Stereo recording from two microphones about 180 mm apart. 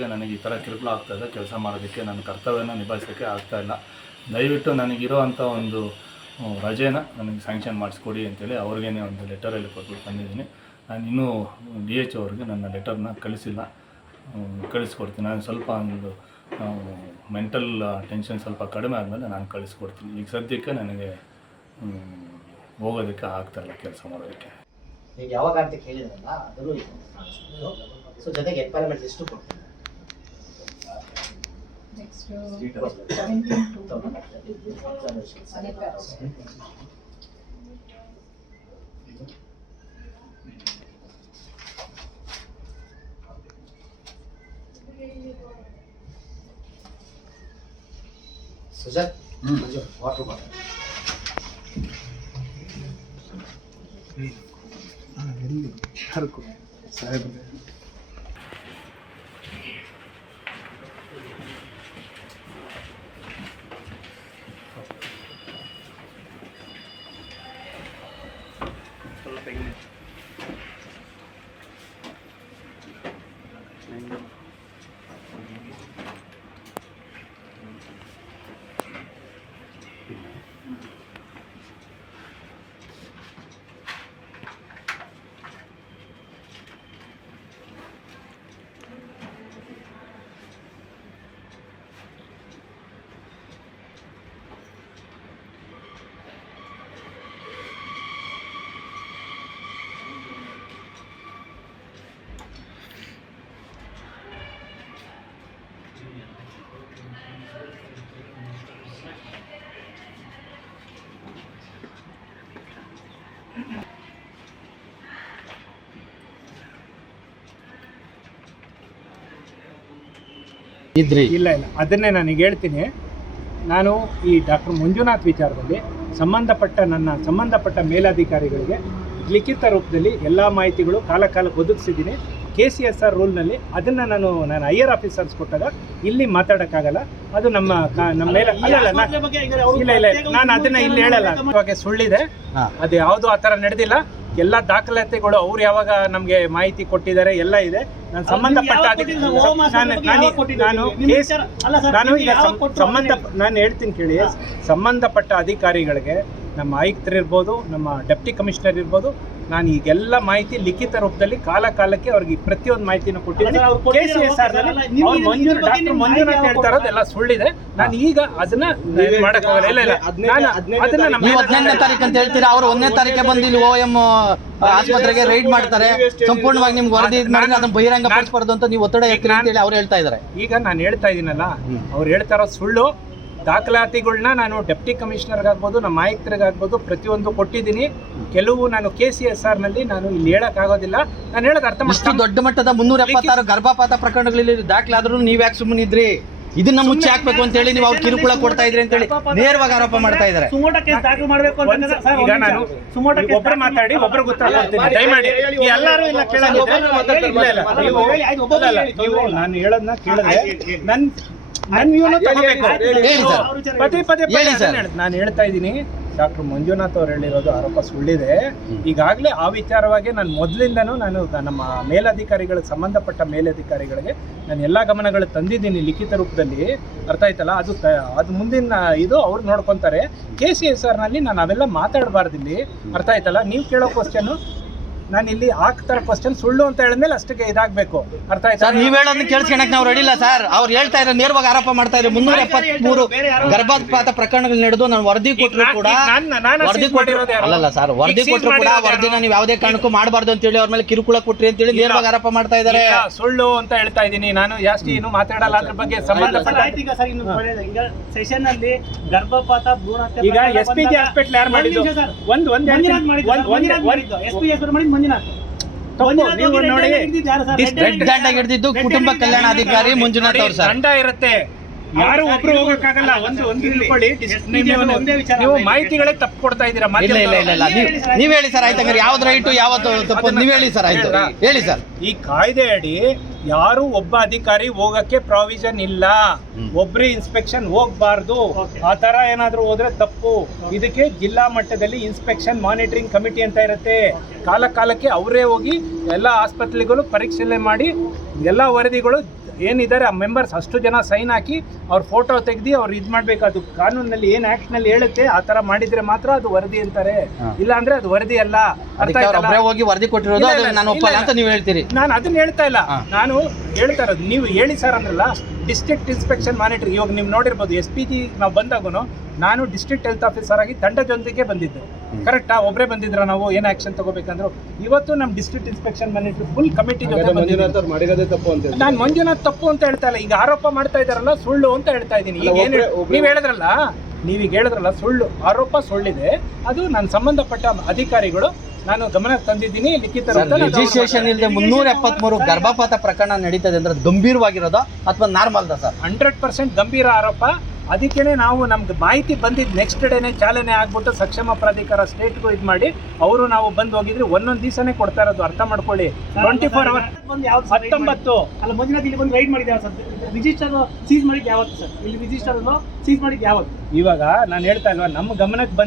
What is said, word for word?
ನನಗೆ ಈ ಥರ ಕಿರುಕುಳ ಆಗ್ತಾಯಿದೆ, ಕೆಲಸ ಮಾಡೋದಕ್ಕೆ ನನ್ನ ಕರ್ತವ್ಯನ ನಿಭಾಯಿಸೋಕ್ಕೆ ಆಗ್ತಾಯಿಲ್ಲ. ದಯವಿಟ್ಟು ನನಗಿರೋವಂಥ ಒಂದು ರಜೆನ ನನಗೆ ಸ್ಯಾಂಕ್ಷನ್ ಮಾಡಿಸ್ಕೊಡಿ ಅಂತೇಳಿ ಅವ್ರಿಗೇ ಒಂದು ಲೆಟರಲ್ಲಿ ಕೊಟ್ಬಿಟ್ಟು ಬಂದಿದ್ದೀನಿ. ನಾನು ಇನ್ನೂ ಡಿ ಎಚ್ ಅವ್ರಿಗೆ ನನ್ನ ಲೆಟರ್ನ ಕಳಿಸಿಲ್ಲ, ಕಳಿಸ್ಕೊಡ್ತೀನಿ. ನಾನು ಸ್ವಲ್ಪ ಒಂದು ಮೆಂಟಲ್ ಟೆನ್ಷನ್ ಸ್ವಲ್ಪ ಕಡಿಮೆ ಆದಮೇಲೆ ನಾನು ಕಳಿಸ್ಕೊಡ್ತೀನಿ. ಈಗ ಸದ್ಯಕ್ಕೆ ನನಗೆ ಹೋಗೋದಕ್ಕೆ ಆಗ್ತಾಯಿಲ್ಲ ಕೆಲಸ ಮಾಡೋದಕ್ಕೆ. ಈಗ ಯಾವಾಗ ಅಂತ ಕೇಳಿದ್ರಲ್ಲ ಅದನ್ನು ಸೊ ಜೊತೆಗೆ ಎನ್ವೈರನ್ಮೆಂಟ್ ಲಿಸ್ಟು ಕೊಡ್ತೀನಿ. ಸುಜಾತ್ ವಾಟರ್ ಬಾಟಲ್ ಸಾಹೇಬ್ ಇದ್ರಿ ಇಲ್ಲ ಇಲ್ಲ ಅದನ್ನೇ ನನಗೆ ಹೇಳ್ತೀನಿ. ನಾನು ಈ ಡಾಕ್ಟರ್ ಮಂಜುನಾಥ್ ವಿಚಾರದಲ್ಲಿ ಸಂಬಂಧಪಟ್ಟ ನನ್ನ ಸಂಬಂಧಪಟ್ಟ ಮೇಲಾಧಿಕಾರಿಗಳಿಗೆ ಲಿಖಿತ ರೂಪದಲ್ಲಿ ಎಲ್ಲ ಮಾಹಿತಿಗಳು ಕಾಲ ಕಾಲಕ್ಕೆ ಒದಗಿಸಿದ್ದೀನಿ. ಕೆ ಸಿ ಎಸ್ ಆರ್ ರೂಲ್ನಲ್ಲಿ ಅದನ್ನು ನಾನು ನಾನು ಹೈಯರ್ ಆಫೀಸರ್ಸ್ ಕೊಟ್ಟಾಗ ಇಲ್ಲಿ ಮಾತಾಡೋಕ್ಕಾಗಲ್ಲ. ಅದು ನಮ್ಮ ನಮ್ಮ ಮೇಲೆ ಅಲ್ಲ ಇಲ್ಲ ಇಲ್ಲ ನಾನು ಅದನ್ನು ಇಲ್ಲಿ ಹೇಳಲ್ಲ. ಇವಾಗ ಸುಳ್ಳಿದೆ, ಅದು ಯಾವುದೂ ಆ ಥರ ನಡೆದಿಲ್ಲ. ಎಲ್ಲ ದಾಖಲಾತಿಗಳು ಅವ್ರು ಯಾವಾಗ ನಮಗೆ ಮಾಹಿತಿ ಕೊಟ್ಟಿದ್ದಾರೆ ಎಲ್ಲ ಇದೆ. ನಾನು ಸಂಬಂಧಪಟ್ಟ ನಾನು ನಾನು ಈಗ ಸಂಬಂಧ ನಾನು ಹೇಳ್ತೀನಿ ಕೇಳಿ, ಸಂಬಂಧಪಟ್ಟ ಅಧಿಕಾರಿಗಳಿಗೆ ನಮ್ಮ ಆಯುಕ್ತರಿರ್ಬೋದು, ನಮ್ಮ ಡೆಪ್ಟಿ ಕಮಿಷನರ್ ಇರ್ಬೋದು, ನಾನು ಈಗೆಲ್ಲ ಮಾಹಿತಿ ಲಿಖಿತ ರೂಪದಲ್ಲಿ ಕಾಲ ಕಾಲಕ್ಕೆ ಅವ್ರಿಗೆ ಪ್ರತಿಯೊಂದು ಮಾಹಿತಿನ ಕೊಟ್ಟಿದ್ದೀನಿ. ಕೆ ಸಿ ಎಸ್ ಆರ್ ನಲ್ಲಿ ಮಂಜು ಡಾಕ್ಟರ್ ಮಂಜುನಾಥ್ ಹೇಳ್ತಾ ಇರೋದು ಎಲ್ಲ ಸುಳ್ಳಿದೆ. ನಾನು ಈಗ ಅದನ್ನ ಮಾಡಕ್ ಹೋಗಲ್ಲ. ಇಲ್ಲ ಇಲ್ಲ ಅದನ್ನ ಹದಿನೆಂಟನೇ ತಾರೀಕು ಅಂತ ಹೇಳ್ತೀರಾ, ಅವ್ರು ಒಂದನೇ ತಾರೀಕೆ ಬಂದು ಇಲ್ಲಿ ಓ ಎಂ ಆಸ್ಪತ್ರೆಗೆ ರೈಡ್ ಮಾಡ್ತಾರೆ. ಸಂಪೂರ್ಣವಾಗಿ ನಿಮ್ಗೆ ವರದಿ ಮಾಡಿ ಅದನ್ನ ಬಹಿರಂಗ ಪಡಿಸಬಾರ್ದು ಅಂತ ನೀವು ಒತ್ತಡ ಹಾಕ್ತೀರಿ ಅಂತ ಹೇಳಿ ಅವ್ರು ಹೇಳ್ತಾ ಇದ್ದಾರೆ. ಈಗ ನಾನು ಹೇಳ್ತಾ ಇದೀನಲ್ಲ, ಅವ್ರು ಹೇಳ್ತಾ ಇರೋದು ಸುಳ್ಳು. ದಾಖಲಾತಿಗಳನ್ನ ನಾನು ಡೆಪ್ಟಿ ಕಮಿಷನರ್ಗಾಗ್ಬೋದು, ನಮ್ಮ ಆಯುಕ್ತರಿಗಾಗ್ಬೋದು ಪ್ರತಿಯೊಂದು ಕೊಟ್ಟಿದ್ದೀನಿ. ಕೆಲವು ನಾನು ಕೆ ಸಿ ಎಸ್ ಆರ್ ನಲ್ಲಿ ನಾನು ಇಲ್ಲಿ ಹೇಳಕ್ಕಾಗೋದಿಲ್ಲ. ನಾನು ಹೇಳೋದು ಅರ್ಥ ಮಾಡಿ, ದೊಡ್ಡ ಮಟ್ಟದ ಮುನ್ನೂರ ಎಪ್ಪತ್ತಾರು ಗರ್ಭಪಾತ ಪ್ರಕರಣಗಳಲ್ಲಿ ದಾಖಲಾದ್ರೂ ನೀವು ಯಾಕೆ ಸುಮ್ಮನಿದ್ರಿ? ಇದನ್ನ ಮುಚ್ಚಿ ಹಾಕ್ಬೇಕು ಅಂತ ಹೇಳಿ ನೀವು ಅವ್ರು ಕಿರುಕುಳ ಕೊಡ್ತಾ ಇದ್ರಿ ಅಂತ ಹೇಳಿ ನೇರವಾಗಿ ಆರೋಪ ಮಾಡ್ತಾ ಇದ್ದಾರೆ. ಈಗ ನಾನು ಒಬ್ಬರು ಮಾತಾಡಿ ಒಬ್ಬರು ಗೊತ್ತಾಗ್ತೀನಿ, ದಯಮಾಡಿ ಎಲ್ಲರೂ ಇಲ್ಲ ಕೇಳೋದಿಲ್ಲ. ನಾನು ಹೇಳೋದನ್ನ ಕೇಳಿದ್ರೆ ನನ್ ಪದೇ ಪದೇ ನಾನು ಹೇಳ್ತಾ ಇದ್ದೀನಿ. ಡಾಕ್ಟರ್ ಮಂಜುನಾಥ್ ಅವ್ರು ಹೇಳಿರೋದು ಆರೋಪ ಸುಳ್ಳಿದೆ. ಈಗಾಗಲೇ ಆ ವಿಚಾರವಾಗಿ ನಾನು ಮೊದಲಿಂದನೂ ನಾನು ನಮ್ಮ ಮೇಲಧಿಕಾರಿಗಳಿಗೆ, ಸಂಬಂಧಪಟ್ಟ ಮೇಲಧಿಕಾರಿಗಳಿಗೆ ನಾನು ಎಲ್ಲ ಗಮನಗಳು ತಂದಿದ್ದೀನಿ ಲಿಖಿತ ರೂಪದಲ್ಲಿ. ಅರ್ಥ ಆಯ್ತಲ್ಲ? ಅದು ಅದು ಮುಂದಿನ ಇದು ಅವ್ರು ನೋಡ್ಕೊತಾರೆ. ಕೆ ಸಿ ಎಸ್ ಆರ್ನಲ್ಲಿ ನಾನು ಅವೆಲ್ಲ ಮಾತಾಡಬಾರ್ದಿಲ್ಲಿ. ಅರ್ಥ ಆಯ್ತಲ್ಲ? ನೀವು ಕೇಳೋ ಕ್ವಶನು ನಾನು ಇಲ್ಲಿ ಹಾಕ್ತಾರ ಕ್ವಶನ್ ಸುಳ್ಳು ಅಂತ ಹೇಳಿದ್ಮೇಲೆ ಅಷ್ಟಕ್ಕೆ ಇದಾಗಬೇಕು. ಅರ್ಥ ಆಯ್ತಾ? ನೀವು ಹೇಳೋದನ್ನ ಕೇಳಿಸ್ಕೊಳಕ್ಕೆ ನಾವು ರೆಡಿ ಇಲ್ಲ ಸರ್. ಅವ್ರು ಹೇಳ್ತಾ ಇದ್ದಾರೆ, ನೇರವಾಗಿ ಆರೋಪ ಮಾಡ್ತಾ ಇದ್ದಾರೆ. ಮುನ್ನೂರ ಎಪ್ಪತ್ಮೂರು ಗರ್ಭಪಾತ ಪ್ರಕರಣಗಳು ನಡೆದು ನಾನು ವರದಿ ಕೊಟ್ಟರು ಕೂಡ ವರದಿ ಕೊಟ್ಟಿರೋದು ಅಲ್ಲಲ್ಲ ಸರ್, ವರದಿ ಕೊಟ್ಟರು ಕೂಡ ವರದಿನ ನೀವು ಯಾವುದೇ ಕಾರಣಕ್ಕೂ ಮಾಡಬಾರ್ದು ಅಂತ ಹೇಳಿ ಅವ್ರ ಮೇಲೆ ಕಿರುಕುಳ ಕೊಟ್ರಿ ಅಂತ ಹೇಳಿ ನೇರವಾಗಿ ಆರೋಪ ಮಾಡ್ತಾ ಇದ್ದಾರೆ. ಸುಳ್ಳು ಅಂತ ಹೇಳ್ತಾ ಇದ್ದೀನಿ ನಾನು. ಜಾಸ್ತಿ ಏನು ಮಾತಾಡಲ್ಲ ಅದ್ರ ಬಗ್ಗೆ ಸಂಬಂಧಪಟ್ಟ. ಸೆಷನ್ ಅಲ್ಲಿ ಗರ್ಭಪಾತ ಈಗ ಎಸ್ ಪಿ ಜಿ ಹಾಸ್ಪಿಟಲ್ ಯಾರು ಮಾಡಿದ್ದು? ಒಂದು ಒಂದು ಹಿಡಿದಿದ್ದು ಕುಟುಂಬ ಕಲ್ಯಾಣ ಅಧಿಕಾರಿ ಮಂಜುನಾಥ್ ಅವರು ಸರ್. ದಂಡ ಇರುತ್ತೆ, ಯಾರು ಒಬ್ರು ಹೋಗಕ್ಕಾಗಲ್ಲ. ಒಂದು ಒಂದು ನೀವು ಮಾಹಿತಿಗಳೇ ತಪ್ಪು ಕೊಡ್ತಾ ಇದ್ದೀರಾ. ಇಲ್ಲ ಇಲ್ಲ ಇಲ್ಲ ನೀವ್ ಹೇಳಿ ಸರ್. ಆಯ್ತು, ಯಾವ್ದು ರೈಟು ಯಾವತ್ತು ತಪ್ಪು ನೀವ್ ಹೇಳಿ ಸರ್. ಆಯ್ತು ಹೇಳಿ ಸರ್. ಈ ಕಾಯ್ದೆ ಅಡಿ ಯಾರು ಒಬ್ಬ ಅಧಿಕಾರಿ ಹೋಗಕ್ಕೆ ಪ್ರಾವಿಷನ್ ಇಲ್ಲ. ಒಬ್ರು ಇನ್ಸ್ಪೆಕ್ಷನ್ ಹೋಗ್ಬಾರ್ದು. ಆ ತರ ಏನಾದ್ರು ಹೋದ್ರೆ ತಪ್ಪು. ಇದಕ್ಕೆ ಜಿಲ್ಲಾ ಮಟ್ಟದಲ್ಲಿ ಇನ್ಸ್ಪೆಕ್ಷನ್ ಮಾನಿಟರಿಂಗ್ ಕಮಿಟಿ ಅಂತ ಇರುತ್ತೆ. ಕಾಲ ಕಾಲಕ್ಕೆ ಅವರೇ ಹೋಗಿ ಎಲ್ಲ ಆಸ್ಪತ್ರೆಗಳು ಪರೀಕ್ಷೆ ಮಾಡಿ ಎಲ್ಲ ವರದಿಗಳು ಏನಿದ್ದಾರೆ ಆ ಮೆಂಬರ್ಸ್ ಅಷ್ಟು ಜನ ಸೈನ್ ಹಾಕಿ ಅವ್ರ ಫೋಟೋ ತೆಗೆದು ಅವ್ರು ಇದು ಮಾಡಬೇಕು. ಅದು ಕಾನೂನಲ್ಲಿ ಏನು ಆ್ಯಕ್ಟ್ನಲ್ಲಿ ಹೇಳುತ್ತೆ ಆ ಥರ ಮಾಡಿದರೆ ಮಾತ್ರ ಅದು ವರದಿ ಅಂತಾರೆ. ಇಲ್ಲ ಅಂದರೆ ಅದು ವರದಿ ಅಲ್ಲ. ಹೋಗಿ ವರದಿ ಕೊಟ್ಟಿರೋದು ನಾನು ಒಪ್ಪಲ್ಲ ಅಂತ ನೀವು ಹೇಳ್ತೀರಿ. ನಾನು ಅದನ್ನ ಹೇಳ್ತಾ ಇಲ್ಲ, ನಾನು ಹೇಳ್ತಾ ಇರೋದು ನೀವು ಹೇಳಿ ಸರ್ ಅಂದ್ರಲ್ಲ. ಡಿಸ್ಟ್ರಿಕ್ಟ್ ಇನ್ಸ್ಪೆಕ್ಷನ್ ಮಾನಿಟರಿಂಗ್ ಇವಾಗ ನೀವು ನೋಡಿರ್ಬೋದು. ಎಸ್ ಪಿ ಜಿ ನಾವು ಬಂದಾಗೂ ನಾನು ಡಿಸ್ಟ್ರಿಕ್ಟ್ ಹೆಲ್ತ್ ಆಫೀಸರ್ ಆಗಿ ತಂಡದೊಂದಿಗೆ ಬಂದಿದ್ದೆ. ಕರೆಕ್ಟಾ? ಒಬ್ಬರೇ ಬಂದಿದ್ರ ನಾವು ಏನು ಆಕ್ಷನ್ ತಗೋಬೇಕಂದ್ರು. ಇವತ್ತು ನಮ್ಮ district inspection monitor full committee ಜೊತೆ ಮಾಡಿರೋದೇ ತಪ್ಪು ಅಂತ ನಾನು ಮಂಜುನಾಥ್ ತಪ್ಪು ಅಂತ ಹೇಳ್ತಾ ಇಲ್ಲ. ಈಗ ಆರೋಪ ಮಾಡ್ತಾ ಇದ್ದಾರಲ್ಲ ಸುಳ್ಳು ಅಂತ ಹೇಳ್ತಾ ಇದ್ದೀನಿ. ಈಗ ಏನು ನೀವು ಹೇಳಿದ್ರಲ್ಲ, ನೀವೀಗ ಹೇಳಿದ್ರಲ್ಲ ಸುಳ್ಳು ಆರೋಪ ಸುಳ್ಳಿದೆ. ಅದು ನನ್ನ ಸಂಬಂಧಪಟ್ಟ ಅಧಿಕಾರಿಗಳು ನಾನು ಗಮನಕ್ಕೆ ತಂದಿದ್ದೀನಿ. ಲಿಖಿತ ರಿಜಿಸ್ಟ್ರೇಷನ್ ಇಲ್ಲದೆ ಮುನ್ನೂರ ಎಪ್ಪತ್ಮೂರು ಗರ್ಭಪಾತ ಪ್ರಕರಣ ನಡೀತದೆ ಅಂದ್ರೆ ಗಂಭೀರವಾಗಿರೋದು ಅಥವಾ ನಾರ್ಮಲ್ ಸರ್? ಹಂಡ್ರೆಡ್ ಪರ್ಸೆಂಟ್ ಗಂಭೀರ ಆರೋಪ. ಅದಕ್ಕೇ ನಾವು ನಮ್ಗೆ ಮಾಹಿತಿ ಬಂದಿದ್ದು ನೆಕ್ಸ್ಟ್ ಡೇನೆ ಚಾಲನೆ ಆಗ್ಬಿಟ್ಟು ಸಕ್ಷಮ ಪ್ರಾಧಿಕಾರ ಸ್ಟೇಟ್ಗೂ ಇದು ಮಾಡಿ ಅವರು ನಾವು ಬಂದು ಹೋಗಿದ್ರೆ ಒಂದೊಂದು ದಿವಸನೇ ಕೊಡ್ತಾ ಇರೋದು. ಅರ್ಥ ಮಾಡ್ಕೊಳ್ಳಿ. ಟ್ವೆಂಟಿ ಫೋರ್ ಅವರ್ ಹತ್ತೊಂಬತ್ತು ಅಲ್ಲ ಮಂಜುನಾಥ್ ಇಲ್ಲಿ ಬಂದು ರೈಡ್ ಮಾಡಿದ್ದೆ ಸರ್. ರಿಜಿಸ್ಟರ್ ಸೀಸ್ ಮಾಡಿದ್ದು ಯಾವತ್ತು ಸರ್? ಇಲ್ಲಿ ರಿಜಿಸ್ಟರ್ ಸೀಸ್ ಮಾಡಿದ್ದು ಯಾವತ್ತು? ಇವಾಗ ನಾನು ಹೇಳ್ತಾ ಇಲ್ವಾ, ನಮ್ಮ ಗಮನಕ್ಕೆ ಬಂದು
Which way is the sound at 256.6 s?
45° left (ahead or behind).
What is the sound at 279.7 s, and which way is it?
A man's voice, 30° right (ahead or behind).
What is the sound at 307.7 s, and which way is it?
A man's voice, 5° left (ahead or behind).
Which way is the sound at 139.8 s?
10° left (ahead or behind).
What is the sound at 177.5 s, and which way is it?
A man's voice, 30° right (ahead or behind).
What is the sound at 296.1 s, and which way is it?
A man's voice, centre (ahead or behind).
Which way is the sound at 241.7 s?
30° right (ahead or behind).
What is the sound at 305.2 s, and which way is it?
A man's voice, 10° left (ahead or behind).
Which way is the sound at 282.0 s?
25° left (ahead or behind).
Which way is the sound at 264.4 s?
45° left (ahead or behind).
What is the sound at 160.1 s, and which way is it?
A man's voice, 5° left (ahead or behind).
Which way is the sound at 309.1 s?
15° right (ahead or behind).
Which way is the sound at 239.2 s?
Centre (ahead or behind).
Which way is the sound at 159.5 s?
5° left (ahead or behind).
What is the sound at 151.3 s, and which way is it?
Speech, 50° left (ahead or behind).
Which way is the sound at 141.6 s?
5° left (ahead or behind).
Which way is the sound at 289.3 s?
35° left (ahead or behind).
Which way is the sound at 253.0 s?
10° left (ahead or behind).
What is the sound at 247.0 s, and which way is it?
Speech, 5° left (ahead or behind).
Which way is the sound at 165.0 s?
10° left (ahead or behind).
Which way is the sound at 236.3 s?
5° left (ahead or behind).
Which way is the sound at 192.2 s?
25° right (ahead or behind).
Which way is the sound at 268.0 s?
25° right (ahead or behind).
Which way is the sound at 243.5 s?
30° right (ahead or behind).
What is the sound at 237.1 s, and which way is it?
Speech, 25° left (ahead or behind).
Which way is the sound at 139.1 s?
55° left (ahead or behind).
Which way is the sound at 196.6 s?
35° right (ahead or behind).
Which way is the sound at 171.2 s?
30° right (ahead or behind).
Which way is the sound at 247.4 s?
25° right (ahead or behind).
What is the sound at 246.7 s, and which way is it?
A man's voice, 15° right (ahead or behind).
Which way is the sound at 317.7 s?
30° left (ahead or behind).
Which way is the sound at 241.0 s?
15° right (ahead or behind).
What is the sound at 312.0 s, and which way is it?
A man's voice, 20° left (ahead or behind).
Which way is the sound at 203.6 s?
15° left (ahead or behind).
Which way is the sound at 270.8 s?
15° left (ahead or behind).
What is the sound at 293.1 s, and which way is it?
Speech, 30° left (ahead or behind).